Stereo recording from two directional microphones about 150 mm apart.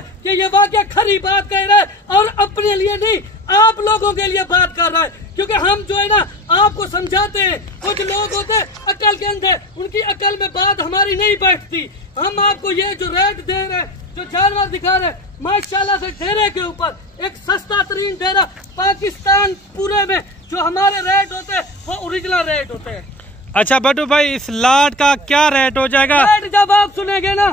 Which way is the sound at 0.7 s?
15° left (ahead or behind).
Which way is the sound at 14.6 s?
25° left (ahead or behind).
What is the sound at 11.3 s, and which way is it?
Speech, 20° left (ahead or behind).